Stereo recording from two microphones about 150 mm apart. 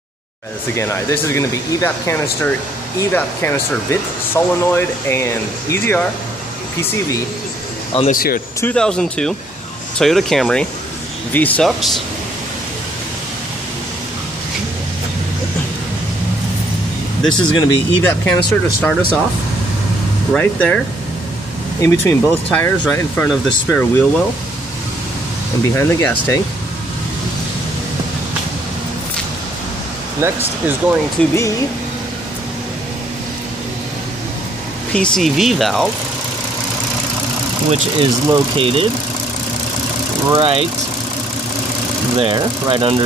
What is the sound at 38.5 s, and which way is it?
Speech, 40° right (ahead or behind).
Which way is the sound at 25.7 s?
15° left (ahead or behind).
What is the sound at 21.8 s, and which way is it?
Speech, 15° left (ahead or behind).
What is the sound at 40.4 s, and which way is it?
Speech, 45° right (ahead or behind).